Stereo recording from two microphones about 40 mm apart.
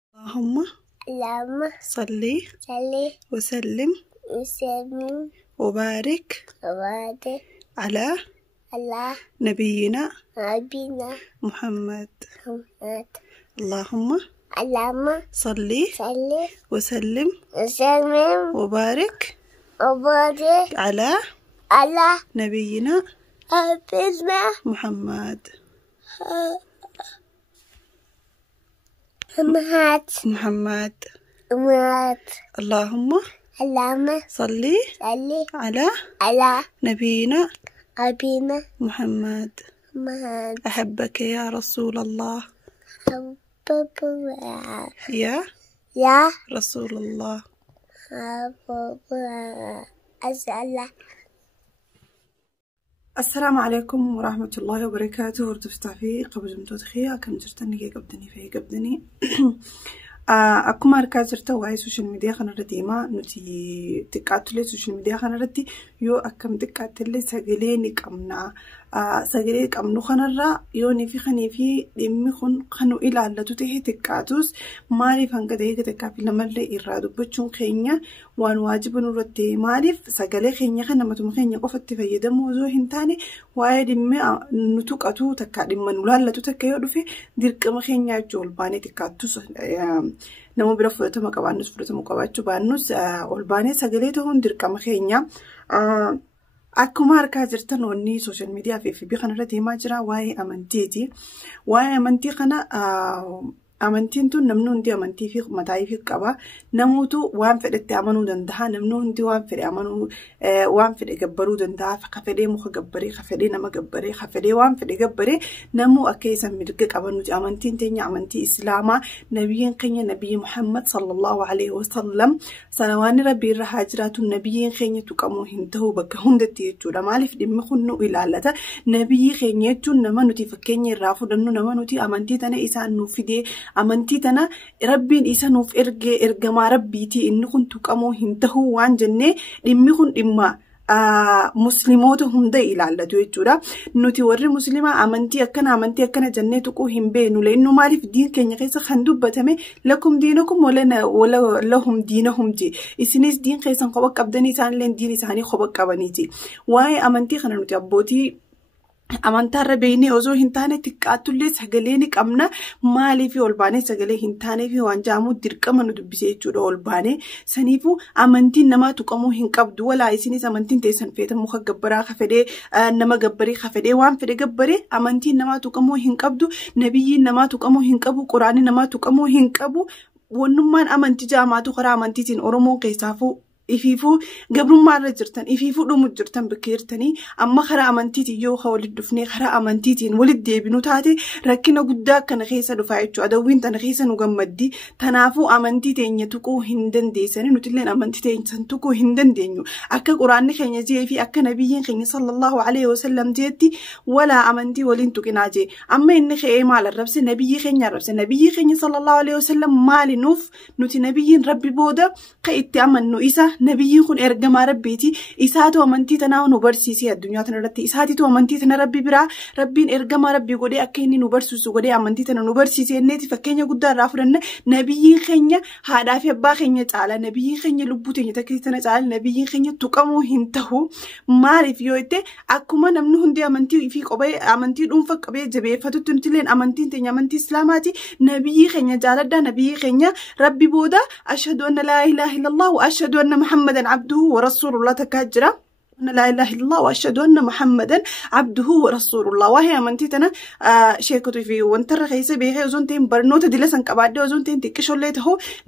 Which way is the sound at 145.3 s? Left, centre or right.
Left.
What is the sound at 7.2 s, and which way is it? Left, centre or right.
A woman's voice, centre.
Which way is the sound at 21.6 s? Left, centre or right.
Centre.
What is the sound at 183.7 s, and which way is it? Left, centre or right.
Speech, left.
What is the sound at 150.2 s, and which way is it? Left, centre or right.
A woman's voice, left.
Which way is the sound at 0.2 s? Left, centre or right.
Centre.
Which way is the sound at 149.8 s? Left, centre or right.
Left.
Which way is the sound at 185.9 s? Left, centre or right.
Left.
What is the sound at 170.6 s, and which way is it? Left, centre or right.
Speech, left.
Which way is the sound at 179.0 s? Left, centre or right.
Left.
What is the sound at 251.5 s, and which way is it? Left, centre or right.
Speech, centre.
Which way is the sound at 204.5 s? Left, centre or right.
Centre.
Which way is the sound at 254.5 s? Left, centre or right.
Left.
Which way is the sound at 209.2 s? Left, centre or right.
Left.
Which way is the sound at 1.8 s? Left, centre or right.
Centre.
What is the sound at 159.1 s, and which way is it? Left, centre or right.
A woman's voice, left.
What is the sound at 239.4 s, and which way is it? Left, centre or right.
Speech, centre.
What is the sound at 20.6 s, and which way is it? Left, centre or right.
Speech, centre.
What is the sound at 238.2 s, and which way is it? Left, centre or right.
Speech, left.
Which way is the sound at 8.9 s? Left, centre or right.
Centre.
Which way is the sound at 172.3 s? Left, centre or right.
Left.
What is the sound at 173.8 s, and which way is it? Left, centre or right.
Speech, centre.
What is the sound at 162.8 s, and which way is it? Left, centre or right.
Speech, left.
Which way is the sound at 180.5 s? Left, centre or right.
Centre.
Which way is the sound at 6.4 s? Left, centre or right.
Left.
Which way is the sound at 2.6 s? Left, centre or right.
Left.